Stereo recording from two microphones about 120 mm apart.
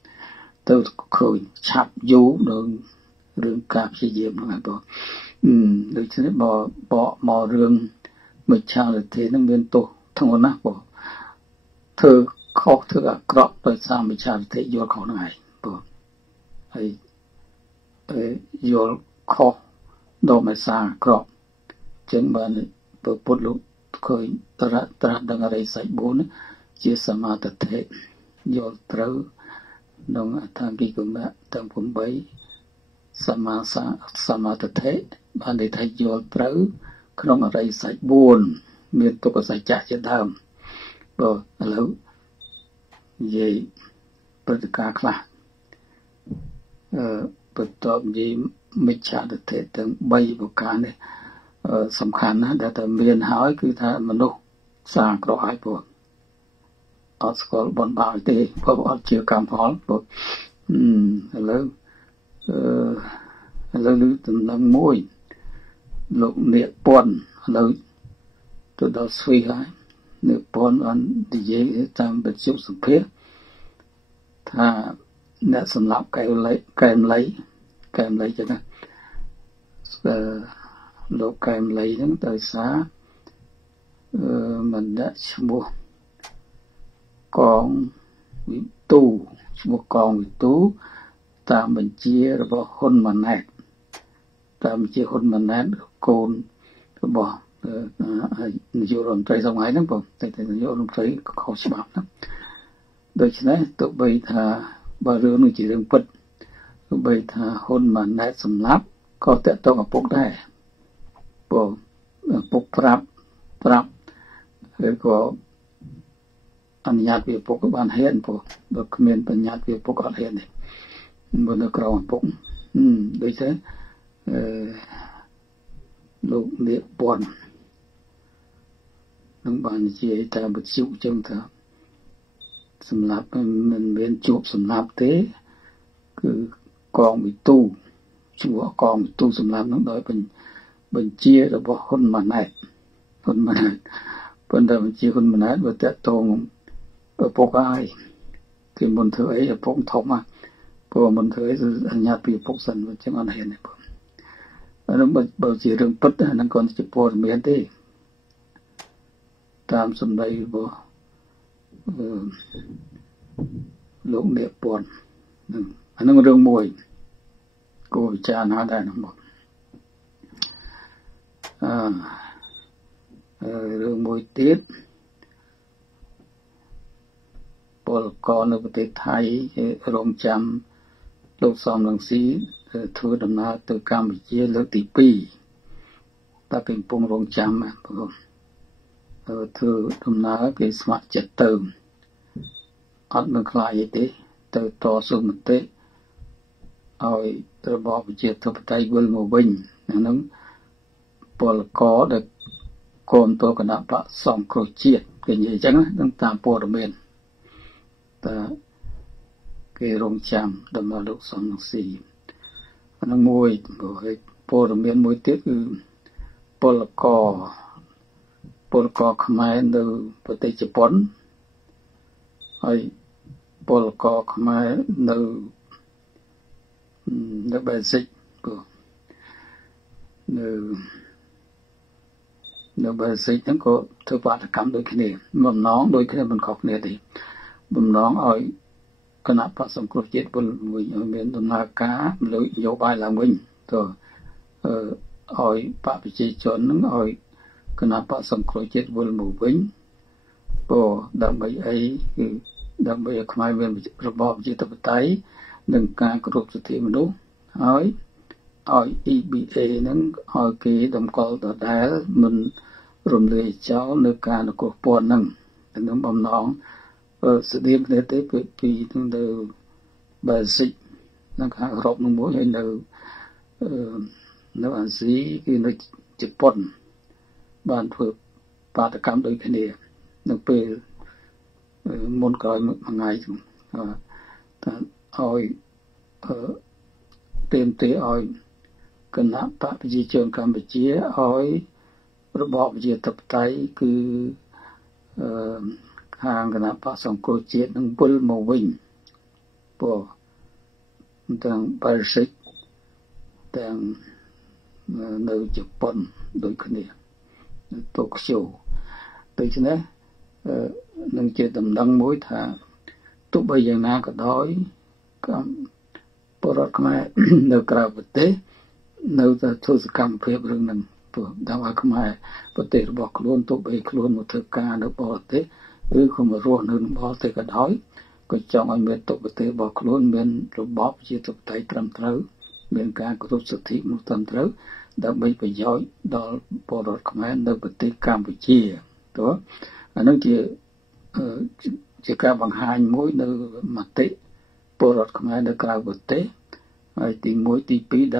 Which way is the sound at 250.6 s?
30° right (ahead or behind).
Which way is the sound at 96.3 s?
30° right (ahead or behind).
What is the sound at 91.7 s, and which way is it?
Speech, 30° right (ahead or behind).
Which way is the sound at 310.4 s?
30° right (ahead or behind).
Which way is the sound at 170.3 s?
30° right (ahead or behind).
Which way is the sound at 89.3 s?
30° right (ahead or behind).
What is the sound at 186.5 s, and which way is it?
Speech, 30° right (ahead or behind).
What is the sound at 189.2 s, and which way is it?
Speech, 30° right (ahead or behind).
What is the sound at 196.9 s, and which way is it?
Speech, 35° right (ahead or behind).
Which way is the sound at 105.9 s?
30° right (ahead or behind).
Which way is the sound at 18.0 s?
30° right (ahead or behind).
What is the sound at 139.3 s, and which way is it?
Speech, 35° right (ahead or behind).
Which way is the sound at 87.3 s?
30° right (ahead or behind).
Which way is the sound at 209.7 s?
30° right (ahead or behind).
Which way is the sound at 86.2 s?
30° right (ahead or behind).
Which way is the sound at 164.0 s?
30° right (ahead or behind).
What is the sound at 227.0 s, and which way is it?
Speech, 30° right (ahead or behind).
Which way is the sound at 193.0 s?
30° right (ahead or behind).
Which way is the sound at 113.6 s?
30° right (ahead or behind).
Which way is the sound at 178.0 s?
40° right (ahead or behind).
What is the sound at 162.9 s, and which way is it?
Hum, 30° right (ahead or behind).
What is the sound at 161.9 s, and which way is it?
Speech, 30° right (ahead or behind).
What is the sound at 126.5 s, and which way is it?
Speech, 30° right (ahead or behind).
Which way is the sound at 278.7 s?
30° right (ahead or behind).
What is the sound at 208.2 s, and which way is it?
Speech, 30° right (ahead or behind).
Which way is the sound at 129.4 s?
35° right (ahead or behind).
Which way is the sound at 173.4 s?
30° right (ahead or behind).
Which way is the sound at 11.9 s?
30° right (ahead or behind).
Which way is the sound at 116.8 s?
30° right (ahead or behind).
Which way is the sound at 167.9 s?
30° right (ahead or behind).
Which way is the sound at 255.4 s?
30° right (ahead or behind).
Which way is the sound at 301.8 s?
35° right (ahead or behind).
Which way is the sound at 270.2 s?
35° right (ahead or behind).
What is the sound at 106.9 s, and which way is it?
Speech, 30° right (ahead or behind).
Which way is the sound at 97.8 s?
35° right (ahead or behind).